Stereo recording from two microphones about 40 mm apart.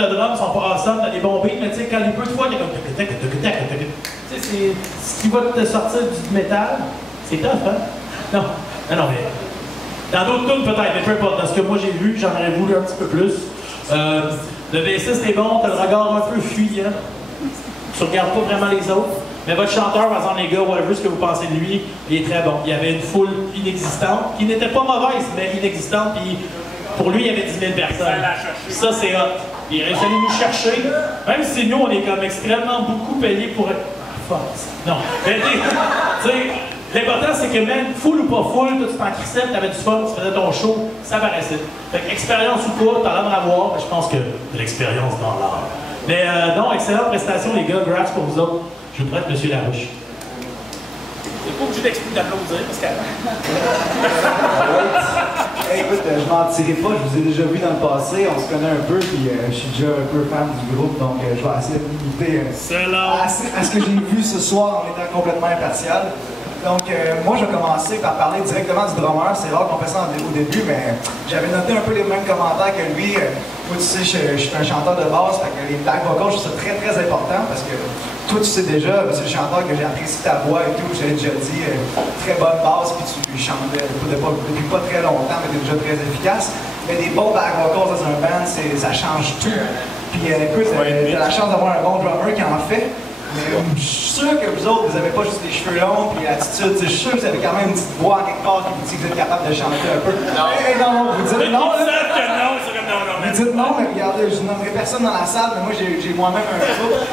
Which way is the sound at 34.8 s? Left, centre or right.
Centre.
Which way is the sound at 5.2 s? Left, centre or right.
Centre.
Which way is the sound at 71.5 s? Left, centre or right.
Centre.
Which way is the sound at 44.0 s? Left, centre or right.
Centre.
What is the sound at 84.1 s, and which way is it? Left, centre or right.
A man's voice, centre.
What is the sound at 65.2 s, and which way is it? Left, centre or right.
A man's voice, centre.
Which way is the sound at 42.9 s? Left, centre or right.
Centre.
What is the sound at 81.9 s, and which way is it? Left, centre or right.
A man's voice, centre.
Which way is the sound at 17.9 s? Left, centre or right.
Centre.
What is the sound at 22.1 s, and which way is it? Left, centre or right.
A man's voice, centre.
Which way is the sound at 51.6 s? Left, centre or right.
Centre.